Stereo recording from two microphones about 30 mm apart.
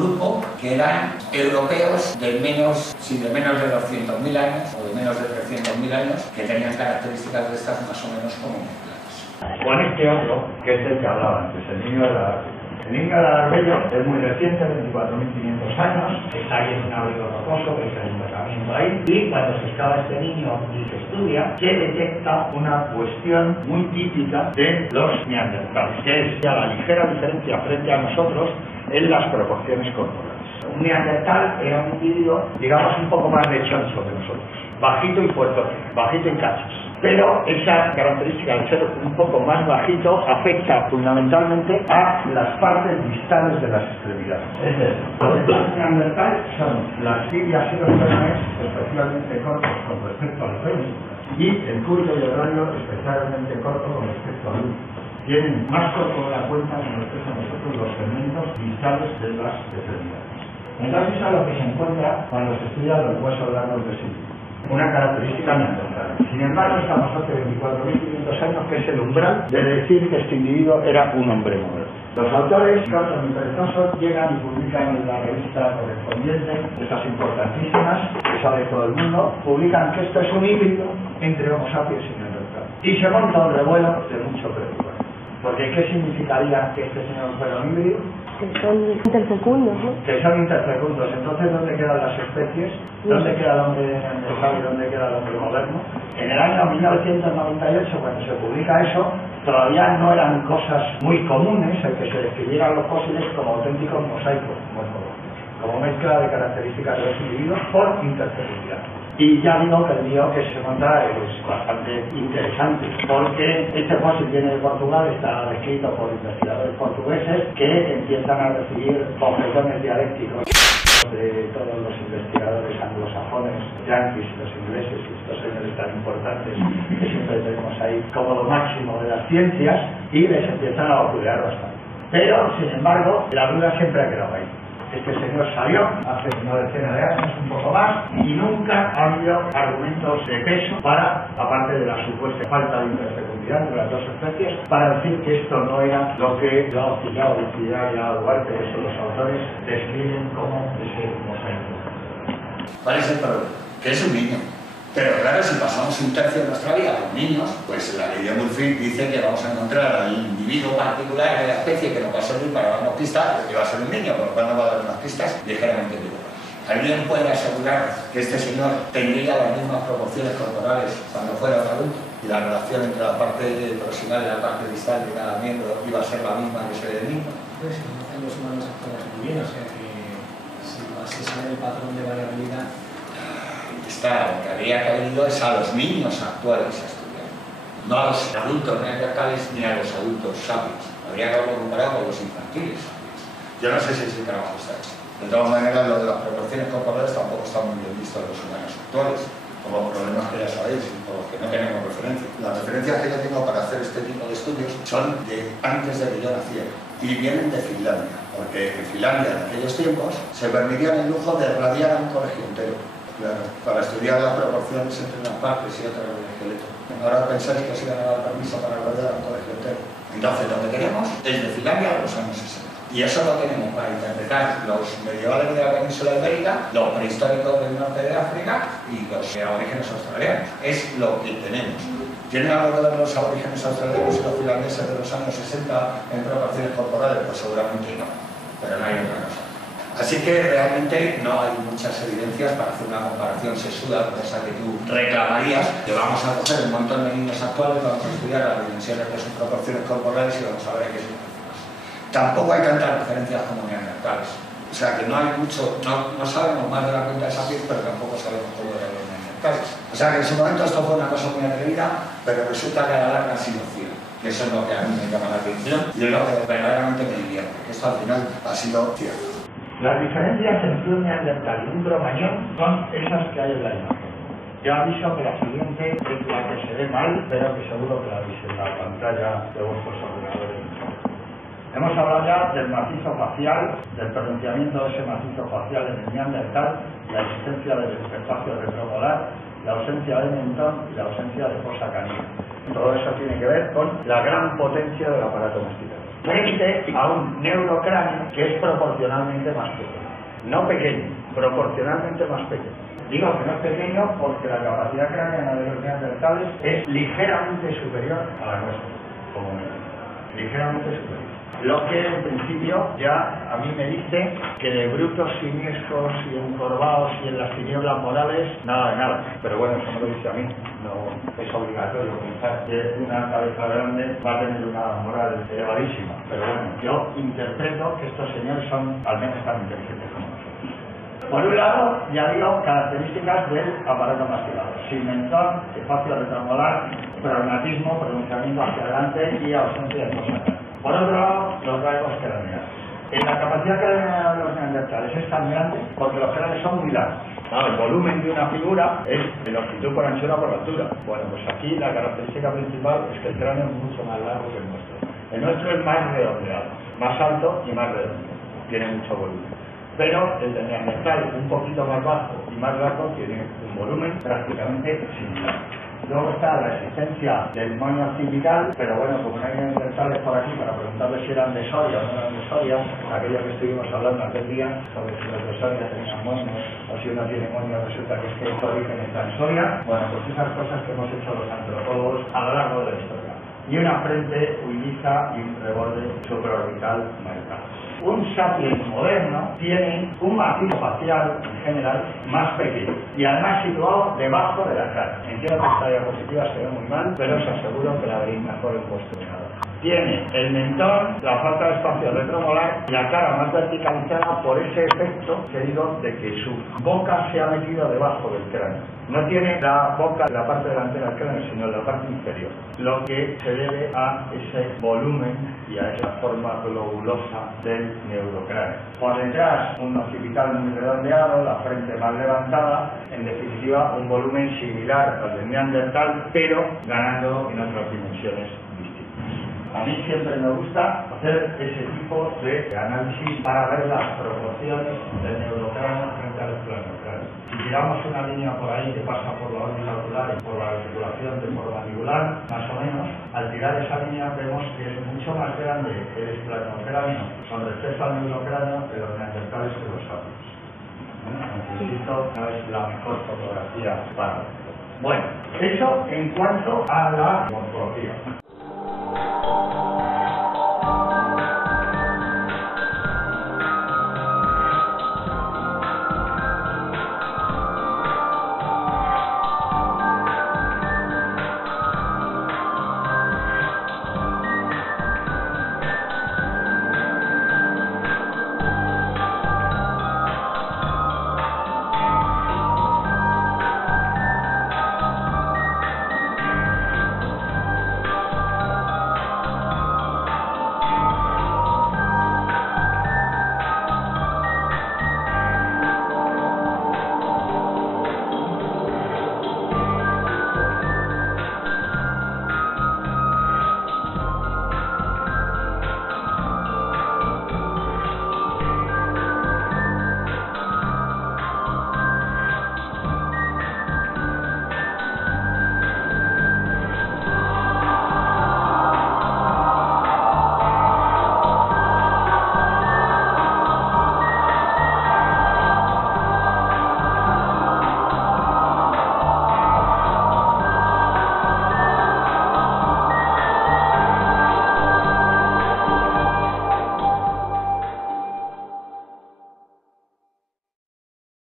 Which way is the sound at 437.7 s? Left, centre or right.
Left.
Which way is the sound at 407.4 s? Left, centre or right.
Left.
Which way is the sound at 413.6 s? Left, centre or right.
Centre.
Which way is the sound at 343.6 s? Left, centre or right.
Centre.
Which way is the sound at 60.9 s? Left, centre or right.
Centre.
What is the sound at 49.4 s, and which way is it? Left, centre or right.
A man's voice, centre.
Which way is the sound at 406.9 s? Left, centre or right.
Left.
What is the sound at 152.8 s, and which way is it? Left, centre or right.
A man's voice, centre.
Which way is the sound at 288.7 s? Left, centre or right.
Centre.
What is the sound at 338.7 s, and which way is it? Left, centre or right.
A man's voice, centre.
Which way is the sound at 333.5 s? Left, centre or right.
Centre.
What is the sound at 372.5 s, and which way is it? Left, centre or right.
Speech, left.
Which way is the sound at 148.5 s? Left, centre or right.
Left.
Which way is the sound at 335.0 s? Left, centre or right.
Centre.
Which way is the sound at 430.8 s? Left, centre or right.
Centre.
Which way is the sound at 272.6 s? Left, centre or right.
Left.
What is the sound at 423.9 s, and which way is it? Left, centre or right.
A man's voice, centre.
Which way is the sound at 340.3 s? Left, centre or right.
Centre.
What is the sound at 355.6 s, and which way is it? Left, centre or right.
A man's voice, centre.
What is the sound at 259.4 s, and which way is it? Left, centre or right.
A man's voice, centre.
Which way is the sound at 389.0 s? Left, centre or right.
Centre.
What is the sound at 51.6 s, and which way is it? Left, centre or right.
A man's voice, centre.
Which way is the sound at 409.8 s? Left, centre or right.
Centre.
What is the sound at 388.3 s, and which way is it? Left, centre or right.
A man's voice, centre.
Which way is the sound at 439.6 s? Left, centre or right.
Centre.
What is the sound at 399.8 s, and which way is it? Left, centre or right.
A man's voice, left.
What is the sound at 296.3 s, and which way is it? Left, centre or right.
A man's voice, left.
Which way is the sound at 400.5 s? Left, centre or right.
Centre.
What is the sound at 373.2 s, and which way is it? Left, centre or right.
A man's voice, centre.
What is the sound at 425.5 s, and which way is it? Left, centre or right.
A man's voice, left.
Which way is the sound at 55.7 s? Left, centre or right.
Left.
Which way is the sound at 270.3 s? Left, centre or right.
Centre.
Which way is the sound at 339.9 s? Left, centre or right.
Left.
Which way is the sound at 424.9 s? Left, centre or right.
Centre.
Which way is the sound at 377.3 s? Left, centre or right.
Centre.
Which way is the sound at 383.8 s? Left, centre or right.
Centre.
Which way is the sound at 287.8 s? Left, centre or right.
Centre.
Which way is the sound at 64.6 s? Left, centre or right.
Centre.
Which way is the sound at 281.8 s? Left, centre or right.
Centre.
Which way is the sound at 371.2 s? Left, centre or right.
Left.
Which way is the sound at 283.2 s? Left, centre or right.
Left.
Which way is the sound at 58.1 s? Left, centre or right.
Centre.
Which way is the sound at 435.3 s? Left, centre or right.
Centre.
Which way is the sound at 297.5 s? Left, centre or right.
Centre.